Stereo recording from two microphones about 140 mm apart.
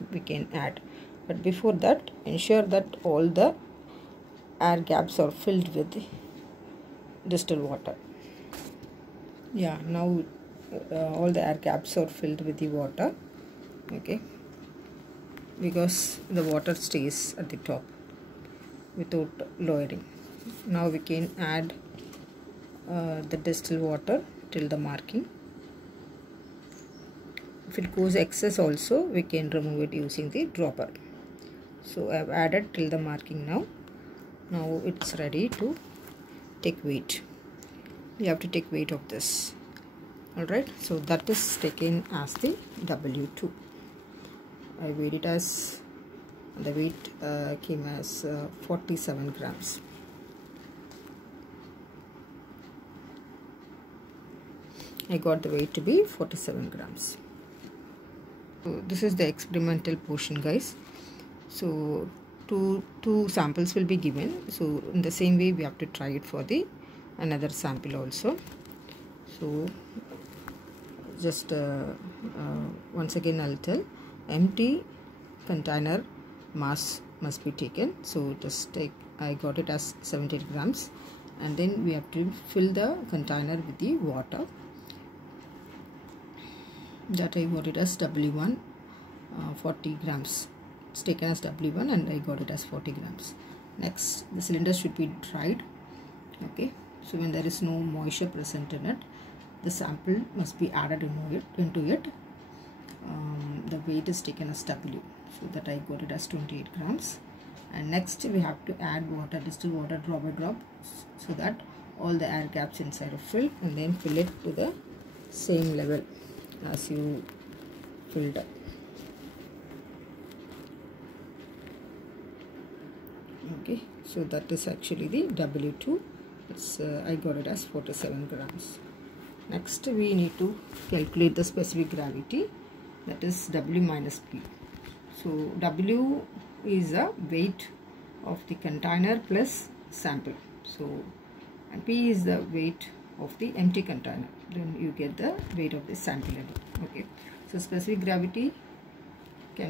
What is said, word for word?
we can add. But before that, ensure that all the air gaps are filled with distilled water. Yeah, now uh, all the air gaps are filled with the water. Okay, because the water stays at the top without lowering. Now we can add uh, the distilled water till the marking. If it goes excess also, we can remove it using the dropper. So I have added till the marking now. Now it's ready to take weight. We have to take weight of this. Alright, so that is taken as the W two. I weighed it as, the weight uh, came as uh, forty-seven grams. I got the weight to be forty-seven grams. So this is the experimental portion, guys. So two two samples will be given. So in the same way we have to try it for the another sample also. So just uh, uh, once again I'll tell, empty container mass must be taken. So just take, I got it as seventy-eight grams, and then we have to fill the container with the water. That I got it as W one, uh, forty grams. It's taken as W one and I got it as forty grams. Next, the cylinder should be dried. Okay, so when there is no moisture present in it, the sample must be added into it. Into it. Um, the weight is taken as W, so that I got it as twenty-eight grams. And next we have to add water, distilled water drop by drop, so that all the air gaps inside are filled, and then fill it to the same level as you filled up. Okay, so that is actually the W two. It's uh, I got it as forty-seven grams. Next we need to calculate the specific gravity, that is W minus P. So W is the weight of the container plus sample. So and P is the weight of the empty container. Then you get the weight of the sample level. Okay, so specific gravity can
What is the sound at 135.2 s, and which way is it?
Speech, 50° left (ahead or behind).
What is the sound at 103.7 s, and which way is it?
Speech, 50° left (ahead or behind).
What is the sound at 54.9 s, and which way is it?
Speech, 10° left (ahead or behind).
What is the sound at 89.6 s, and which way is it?
Speech, 35° left (ahead or behind).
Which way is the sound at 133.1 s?
50° left (ahead or behind).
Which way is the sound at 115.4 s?
30° left (ahead or behind).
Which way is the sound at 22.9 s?
5° left (ahead or behind).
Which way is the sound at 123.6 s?
35° left (ahead or behind).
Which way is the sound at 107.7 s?
55° left (ahead or behind).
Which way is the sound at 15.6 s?
5° right (ahead or behind).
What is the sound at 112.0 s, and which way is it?
Speech, 60° left (ahead or behind).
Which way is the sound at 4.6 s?
Centre (ahead or behind).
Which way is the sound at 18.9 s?
10° left (ahead or behind).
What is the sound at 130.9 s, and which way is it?
Speech, 20° left (ahead or behind).